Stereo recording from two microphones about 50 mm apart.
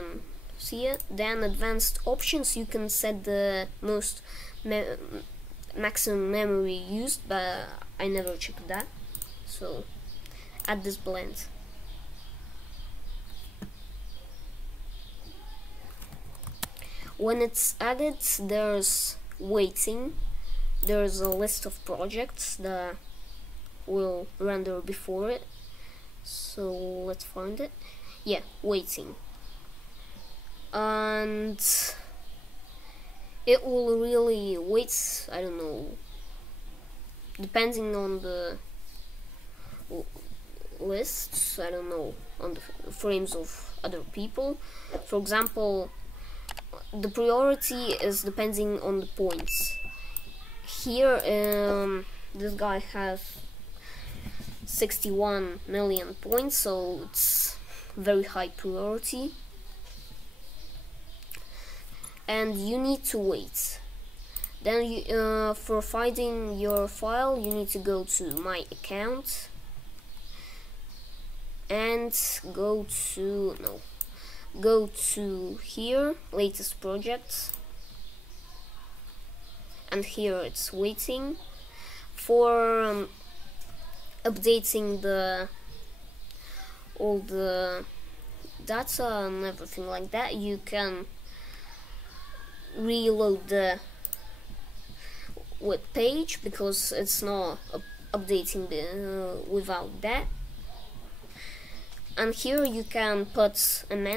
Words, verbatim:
see it. Then advanced options, you can set the most me maximum memory used, but I never checked that. So add this blend. When it's added, there's waiting. There's a list of projects that will render before it. So let's find it. Yeah, waiting. And it will really wait, I don't know, depending on the lists, I don't know, on the frames of other people. For example, the priority is depending on the points. Here, um, this guy has sixty-one million points, so it's very high priority. And you need to wait. Then, you, uh, for finding your file, you need to go to My Account and go to no, go to here, Latest Projects, and here it's waiting for um, updating the all the data and everything like that. You can reload the web page because it's not up updating the, uh, without that. And here you can put a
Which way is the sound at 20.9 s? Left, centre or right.
Centre.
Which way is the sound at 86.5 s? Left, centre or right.
Centre.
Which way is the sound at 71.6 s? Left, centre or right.
Centre.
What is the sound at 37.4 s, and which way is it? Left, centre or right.
Speech, centre.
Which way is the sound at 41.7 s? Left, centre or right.
Centre.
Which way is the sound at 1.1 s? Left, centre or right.
Centre.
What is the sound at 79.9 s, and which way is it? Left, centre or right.
Speech, centre.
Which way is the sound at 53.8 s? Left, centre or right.
Centre.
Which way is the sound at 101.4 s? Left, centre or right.
Centre.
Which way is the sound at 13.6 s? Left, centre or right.
Left.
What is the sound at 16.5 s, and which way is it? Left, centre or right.
Speech, centre.